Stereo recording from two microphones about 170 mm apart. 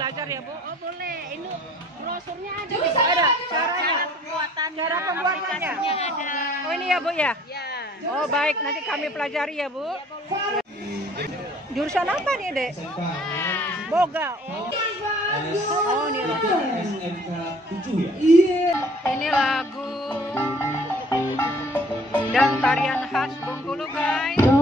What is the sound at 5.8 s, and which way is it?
Speech, 35° left (ahead or behind).